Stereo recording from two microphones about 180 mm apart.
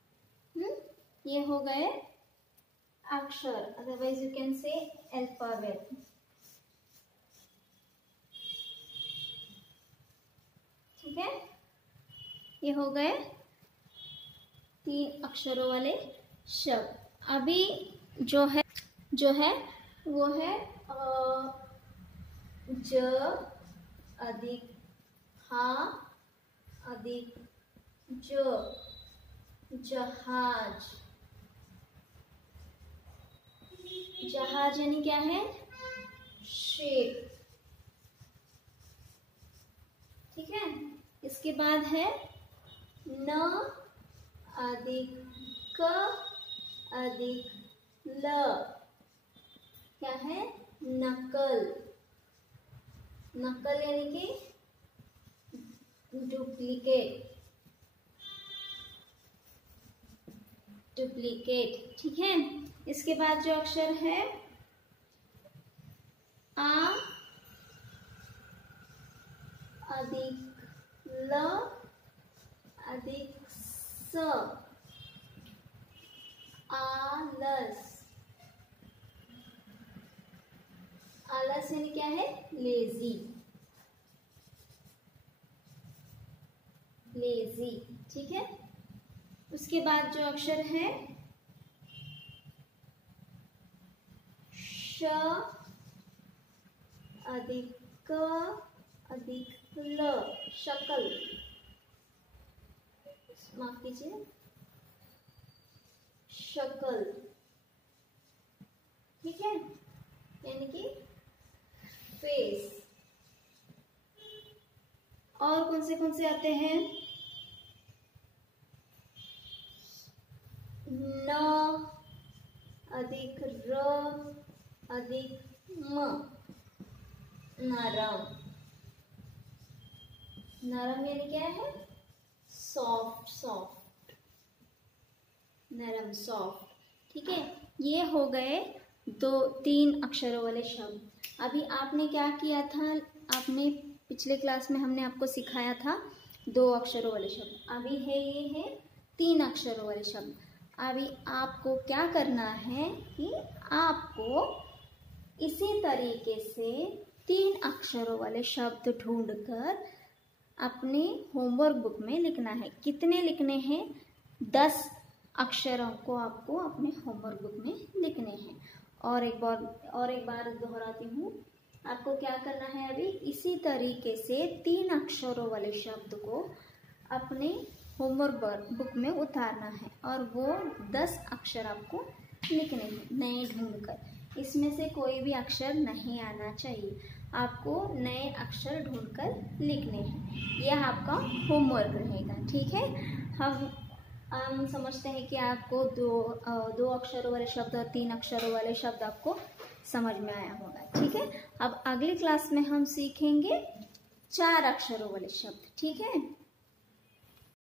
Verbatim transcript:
हम्म ये हो गए अक्षर, otherwise you can say alphabet. ठीक है, ये हो गए तीन अक्षरों वाले शब्द। अभी जो है जो है वो है अ, ज अधिक हा अधिक ज, जहाज। जहाज यानी क्या है? शिप। ठीक है, इसके बाद है न अधिक क अधिक ल, क्या है? नकल। नकल यानी कि डुप्लीकेट, डुप्लीकेट। ठीक है, इसके बाद जो अक्षर है आ अधिक ल अधिक स, आलस। आलस यानी क्या है? Lazy, lazy. ठीक है, उसके बाद जो अक्षर है श अधिक क अधिक ल, शकल। माफ कीजिए, शकल। ठीक है, यानी कि फेस। और कौन से कौन से आते हैं? न अधिक र अधिक म, नरम। नरम यानी क्या है? सॉफ्ट, सॉफ्ट, नरम, सॉफ्ट। ठीक है, ये हो गए दो तीन अक्षरों वाले शब्द। अभी आपने क्या किया था? आपने पिछले क्लास में हमने आपको सिखाया था दो अक्षरों वाले शब्द। अभी है ये है तीन अक्षरों वाले शब्द। अभी आपको क्या करना है कि आपको इसी तरीके से तीन अक्षरों वाले शब्द ढूंढकर अपने होमवर्क बुक में लिखना है। कितने लिखने हैं? दस अक्षरों को आपको अपने होमवर्क बुक में लिखने हैं। और एक बार और एक बार दोहराती हूँ, आपको क्या करना है? अभी इसी तरीके से तीन अक्षरों वाले शब्द को अपने होमवर्क बुक में उतारना है और वो दस अक्षर आपको लिखने हैं नए ढूंढकर। इसमें से कोई भी अक्षर नहीं आना चाहिए, आपको नए अक्षर ढूंढकर लिखने हैं। यह आपका होमवर्क रहेगा। ठीक है, हम हम समझते हैं कि आपको दो दो अक्षरों वाले शब्द और तीन अक्षरों वाले शब्द आपको समझ में आया होगा। ठीक है, अब अगली क्लास में हम सीखेंगे चार अक्षरों वाले शब्द। ठीक है।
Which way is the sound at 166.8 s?
20° left (ahead or behind).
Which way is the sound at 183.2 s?
20° left (ahead or behind).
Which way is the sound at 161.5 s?
15° left (ahead or behind).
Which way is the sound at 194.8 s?
10° left (ahead or behind).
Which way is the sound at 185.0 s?
15° left (ahead or behind).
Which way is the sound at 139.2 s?
5° left (ahead or behind).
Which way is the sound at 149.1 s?
20° left (ahead or behind).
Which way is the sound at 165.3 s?
5° left (ahead or behind).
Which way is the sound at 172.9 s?
15° left (ahead or behind).